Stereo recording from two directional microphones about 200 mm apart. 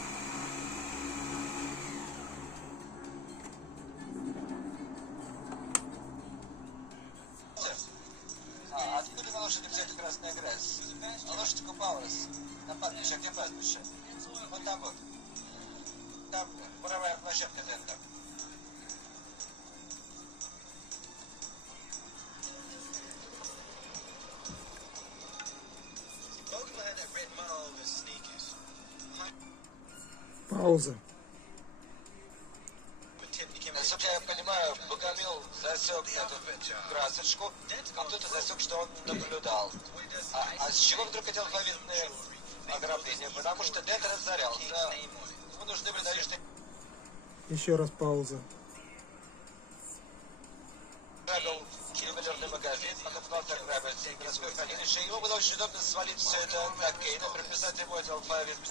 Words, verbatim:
A откуда на лошади взять красный грязь? А лошадь купалась на пастбище. Где пастбище? Вот там вот. Там буровая площадка центра. Пауза. Насколько я понимаю, Богомил засек эту красочку, а кто-то засек, что он наблюдал. А, а с чего вдруг эти алфавитные ограбления? Потому что Дент разорялся. Ему нужны были наличные... Еще раз пауза. Грабил ювелирный магазин, потом пытался ограбить городское хранилище. Ему было очень удобно свалить все это на Кейна, приписать ему эти алфавитные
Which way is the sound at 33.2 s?
30° right (ahead or behind).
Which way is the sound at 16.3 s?
25° right (ahead or behind).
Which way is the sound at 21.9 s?
25° right (ahead or behind).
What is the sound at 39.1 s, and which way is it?
A man's voice, 30° right (ahead or behind).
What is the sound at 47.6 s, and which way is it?
Speech, 5° right (ahead or behind).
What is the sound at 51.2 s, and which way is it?
A man's voice, 25° right (ahead or behind).